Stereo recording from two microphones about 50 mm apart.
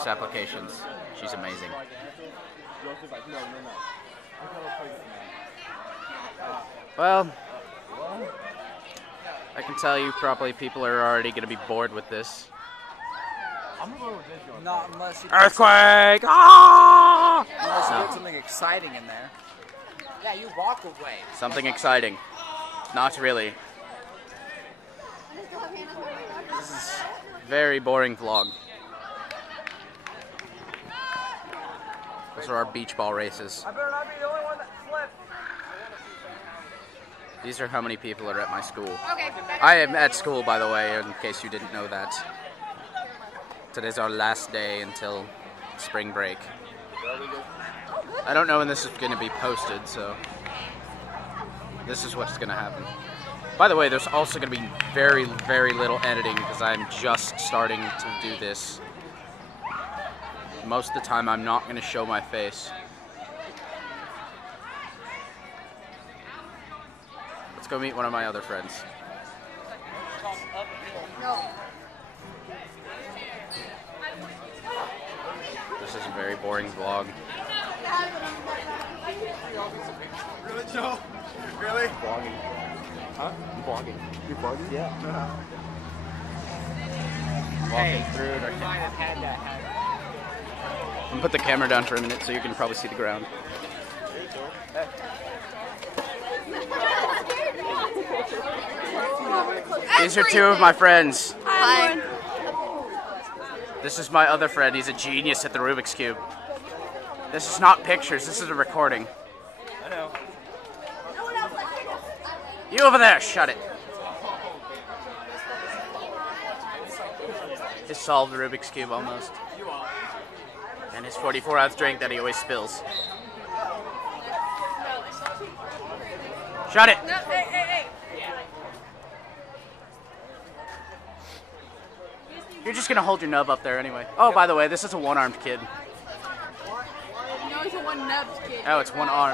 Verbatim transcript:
applications. She's amazing. Well, I can tell you probably people are already going to be bored with this. Not unless you Earthquake! Ah! Unless you no. put something exciting in there. Yeah, you walk away. Something exciting. Not really. This is a very boring vlog. Those are our beach ball races. I better not be the only one that flipped. These are how many people are at my school. Okay. I am at school, by the way, in case you didn't know that. Today's our last day until spring break. I don't know when this is going to be posted, so this is what's going to happen. By the way, there's also going to be very, very little editing because I'm just starting to do this. Most of the time, I'm not going to show my face. Let's go meet one of my other friends. This is a very boring vlog. Really, Joe? Really? Vlogging. Huh? I'm vlogging. You're vlogging? Yeah. Uh-huh. Walking hey, through it. I'm gonna put the camera down for a minute so you can probably see the ground. Hey. These are two of my friends. Hi. This is my other friend. He's a genius at the Rubik's Cube. This is not pictures. This is a recording. I know. You over there, shut it. Just solved the Rubik's Cube almost. And his forty-four ounce drink that he always spills. Shut it! No, hey, hey, hey. You're just gonna hold your nub up there anyway. Oh, by the way, this is a one-armed kid. No, he's a one-nubbed kid. Oh, it's one arm.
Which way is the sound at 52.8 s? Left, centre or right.
Right.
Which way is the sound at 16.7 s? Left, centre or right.
Centre.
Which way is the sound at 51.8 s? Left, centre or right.
Left.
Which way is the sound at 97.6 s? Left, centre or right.
Left.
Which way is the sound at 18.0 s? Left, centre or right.
Right.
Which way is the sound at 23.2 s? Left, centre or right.
Right.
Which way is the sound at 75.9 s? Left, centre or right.
Centre.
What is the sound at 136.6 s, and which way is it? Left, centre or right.
Chatter, right.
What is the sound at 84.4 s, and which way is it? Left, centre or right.
Speech, left.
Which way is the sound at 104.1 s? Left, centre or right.
Centre.